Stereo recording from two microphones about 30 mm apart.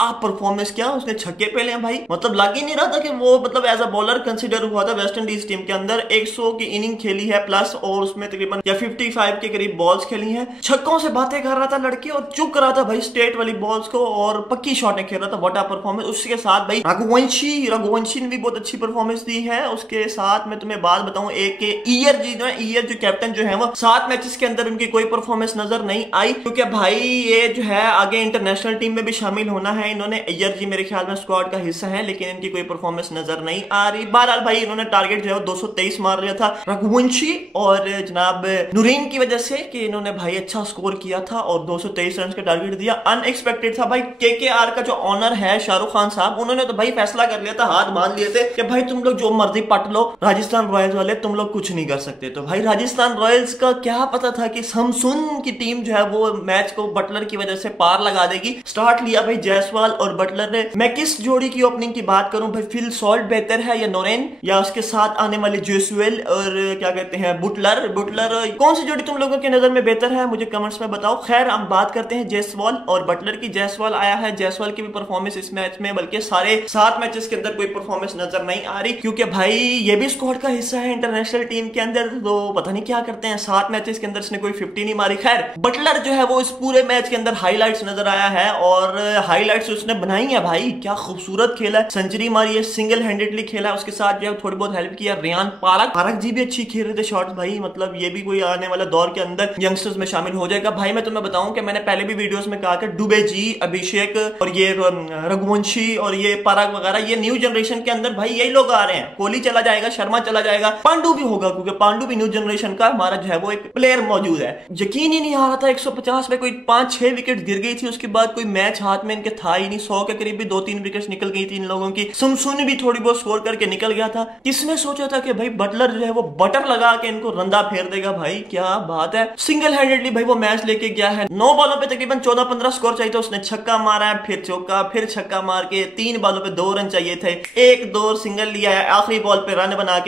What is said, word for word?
आप परफॉर्मेंस क्या उसने छक्के पहले हैं भाई, मतलब लग ही नहीं रहा था कि वो मतलब एज अ बॉलर कंसीडर हुआ था वेस्ट इंडीज टीम के अंदर। एक सौ की इनिंग खेली है प्लस और उसमें तकरीबन या पचपन के करीब बॉल्स खेली हैं, छक्कों से बातें कर रहा था लड़के और चुक रहा था भाई स्ट्रेट वाली बॉल्स को और पक्की शॉटें खेल रहा था। What a performance. उसके साथ भाई रघुवंशी रघुवंशी ने भी बहुत अच्छी परफॉर्मेंस दी है। उसके साथ मैं तुम्हें बात बताऊं एक के ईयर जी जो है ईयर जो कैप्टन जो है वो सात मैचेस के अंदर उनकी कोई परफॉर्मेंस नजर नहीं आई क्योंकि भाई ये जो है आगे इंटरनेशनल टीम में भी शामिल होना है। इन्होंने ईयर जी मेरे ख्याल में स्क्वाड का हिस्सा है लेकिन इनकी कोई परफॉर्मेंस नजर नहीं आ रही। बहरहाल भाई इन्होंने टारगेट जो है दो सौ तेईस मार लिया था रघुवंशी और जनाब नूरीन की वजह से कि इन्होंने भाई अच्छा स्कोर किया था और दो सौ तेईस रन का टारगेट दिया। अनएक्सपेक्टेड था भाई। केकेआर का जो ऑनर है शाहरुख खान साहब उन्होंने तो भाई फैसला कर लिया था, हाथ बांध लिए थे कि भाई तुम लोग जो मर्जी पट लो, राजस्थान रॉयल्स वाले तुम लोग कुछ नहीं कर सकते। तो भाई राजस्थान रॉयल्स का क्या पता था कि समसुन की टीम जो है वो मैच को बटलर की वजह से पार लगा देगी। स्टार्ट लिया भाई जायसवाल और बटलर ने। मैं किस जोड़ी की ओपनिंग की बात करूं भाई, फिल सॉल्ट बेहतर है या नोरेन या उसके साथ आने वाले जेसुएल और क्या कहते हैं बुटलर बुटलर कौन सी जोड़ी तुम लोगों की नजर में बेहतर है मुझे कमेंट्स में बताओ। खैर हम बात करते हैं जायसवाल और बटलर की। जायसवाल आया है, जायसवाल की भी परफॉर्मेंस इस मैच में बल्कि सारे सात मैचेस के अंदर कोई परफॉर्मेंस नजर नहीं आ रही क्योंकि भाई ये भी स्क्वाड का हिस्सा है इंटरनेशनल टीम के अंदर, तो पता नहीं क्या करते हैं। सात मैचेस के अंदर इसने कोई फिफ्टी नहीं मारी। खैर बटलर जो है वो इस पूरे मैच के अंदर हाईलाइट्स नजर आया है और हाईलाइट्स उसने बनाई है भाई, क्या खूबसूरत खेला, सेंचुरी मारी है, सिंगल हैंडेडली खेला, उसके साथ जो है थोड़ी बहुत हेल्प किया रियान पारक पारक जी भी अच्छी खेल रहे थे शॉट्स भाई, मतलब ये भी कोई आने वाला दौर के अंदर यंगस्टर्स में शामिल हो जाएगा। भाई मैं तुम्हें बताऊं कि मैंने पहले भी वीडियोस में कहा कि डुबे जी, अभिषेक और ये रघुवंशी और ये पारक वगैरह ये न्यू जनरेशन के अंदर भाई यही लोग आ रहे हैं। कोहली चला जाएगा, शर्मा चला जाएगा, पांडु भी होगा क्योंकि पांडु भी न्यू जनरेशन का हमारा जो है वो एक प्लेयर मौजूद है। यकीन ही नहीं आ रहा था एक सौ पचास में कोई पांच छह विकेट गिर गई थी, उसके बाद कोई मैच हाथ में इनके था ही नहीं। सौ के करीब भी दो तीन विकेट निकल गई थी इन लोगों की। समसुन भी थोड़ी बहुत स्कोर करके निकल गया था। किसने सोचा था कि भाई बटलर जो है वो बटन लगा के इनको रंदा फेर देगा भाई, क्या बात है। सिंगल हैंडेडली भाई वो मैच लेके गया है। नौ बॉलों पे तकरीबन चौदह पंद्रह स्कोर चाहिए था, उसने छक्का मारा है, फिर चौका, फिर छक्का मार के तीन बॉलों पे दो रन चाहिए थे, एक दो सिंगल लिया है, आखिरी बॉल पे रन बना के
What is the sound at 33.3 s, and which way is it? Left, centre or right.
A man's voice, right.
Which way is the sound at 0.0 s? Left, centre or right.
Right.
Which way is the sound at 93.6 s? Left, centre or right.
Right.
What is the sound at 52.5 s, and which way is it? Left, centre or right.
Speech, centre.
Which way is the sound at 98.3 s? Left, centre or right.
Right.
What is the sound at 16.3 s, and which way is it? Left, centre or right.
Speech, right.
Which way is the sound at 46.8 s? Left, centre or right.
Right.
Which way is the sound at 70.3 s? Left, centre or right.
Right.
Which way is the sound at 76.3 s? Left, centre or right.
Right.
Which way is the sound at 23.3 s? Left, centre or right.
Right.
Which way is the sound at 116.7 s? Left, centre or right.
Right.